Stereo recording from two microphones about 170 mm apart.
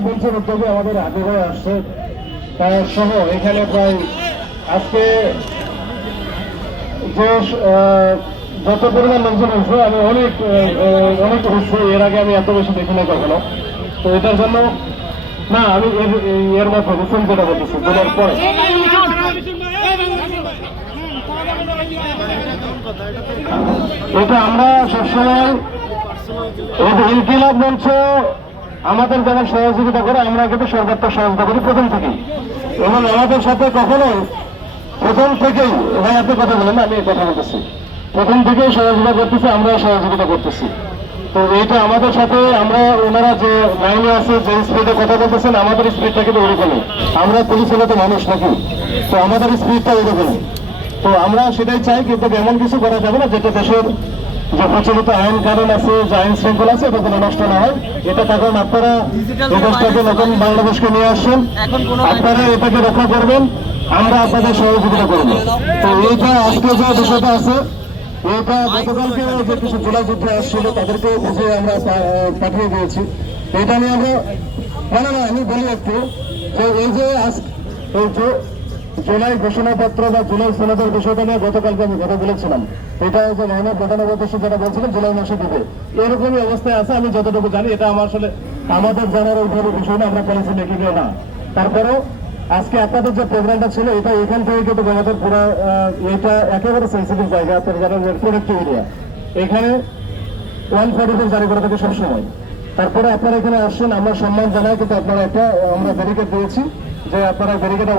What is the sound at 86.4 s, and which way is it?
A man's voice, 55° right (ahead or behind).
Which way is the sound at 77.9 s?
50° right (ahead or behind).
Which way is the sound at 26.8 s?
35° right (ahead or behind).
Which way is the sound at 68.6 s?
10° right (ahead or behind).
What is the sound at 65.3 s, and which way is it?
Speech, 35° left (ahead or behind).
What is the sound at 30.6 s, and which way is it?
Speech, 20° right (ahead or behind).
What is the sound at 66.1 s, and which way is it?
Speech, 40° right (ahead or behind).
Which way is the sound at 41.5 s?
45° right (ahead or behind).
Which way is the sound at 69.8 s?
60° right (ahead or behind).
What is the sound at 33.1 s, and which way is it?
Speech, 30° right (ahead or behind).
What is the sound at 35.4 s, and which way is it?
A man's voice, 45° right (ahead or behind).